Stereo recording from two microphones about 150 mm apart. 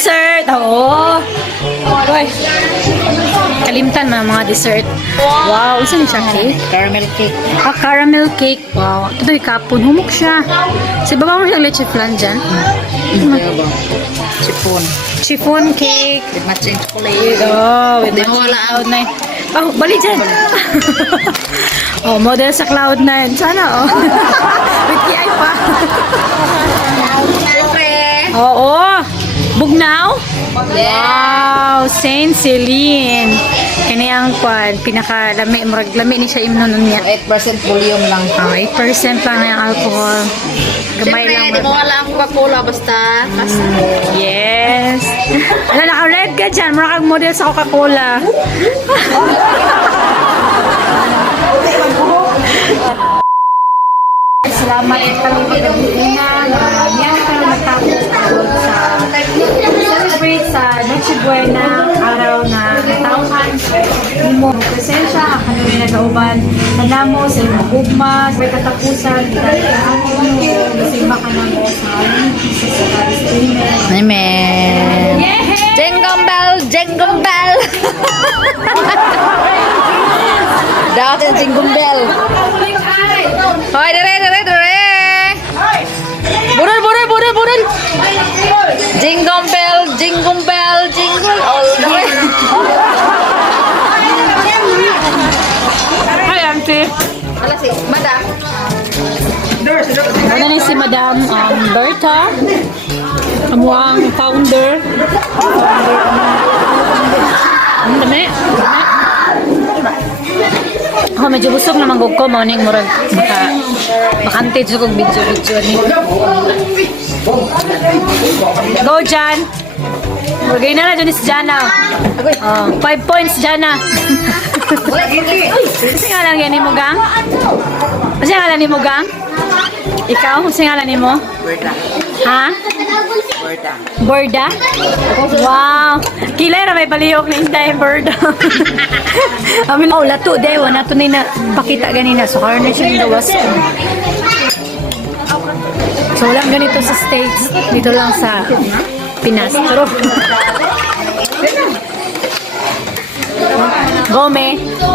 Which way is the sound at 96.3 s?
10° right (ahead or behind).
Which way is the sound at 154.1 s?
15° right (ahead or behind).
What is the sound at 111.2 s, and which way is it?
Speech, 15° right (ahead or behind).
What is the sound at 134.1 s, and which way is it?
A woman's voice, 10° right (ahead or behind).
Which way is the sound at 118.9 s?
Centre (ahead or behind).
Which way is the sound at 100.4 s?
25° right (ahead or behind).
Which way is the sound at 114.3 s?
Centre (ahead or behind).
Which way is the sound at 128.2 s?
Centre (ahead or behind).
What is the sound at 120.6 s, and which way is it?
Speech, 5° left (ahead or behind).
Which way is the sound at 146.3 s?
15° right (ahead or behind).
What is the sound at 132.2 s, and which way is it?
A child's voice, 5° right (ahead or behind).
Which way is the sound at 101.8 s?
30° right (ahead or behind).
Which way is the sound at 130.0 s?
5° right (ahead or behind).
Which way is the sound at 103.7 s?
40° right (ahead or behind).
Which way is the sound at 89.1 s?
5° right (ahead or behind).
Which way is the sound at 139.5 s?
15° right (ahead or behind).